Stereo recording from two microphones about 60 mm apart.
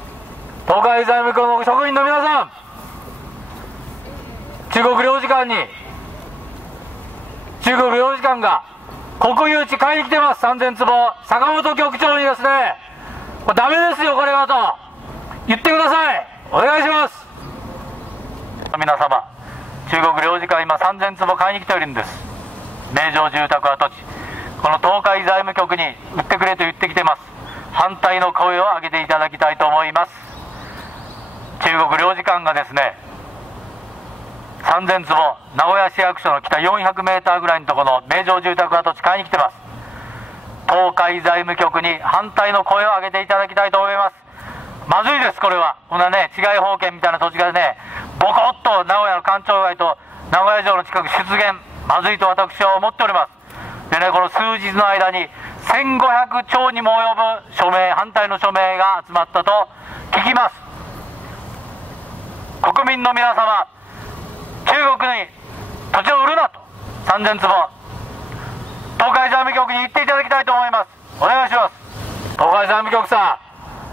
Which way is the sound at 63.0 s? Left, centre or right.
Right.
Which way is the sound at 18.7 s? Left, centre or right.
Centre.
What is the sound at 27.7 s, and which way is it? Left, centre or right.
A man's voice, centre.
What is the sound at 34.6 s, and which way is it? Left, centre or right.
Speech, right.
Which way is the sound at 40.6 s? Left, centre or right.
Right.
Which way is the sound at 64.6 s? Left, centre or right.
Right.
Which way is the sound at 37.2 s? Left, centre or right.
Right.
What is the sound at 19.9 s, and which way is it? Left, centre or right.
A man's voice, right.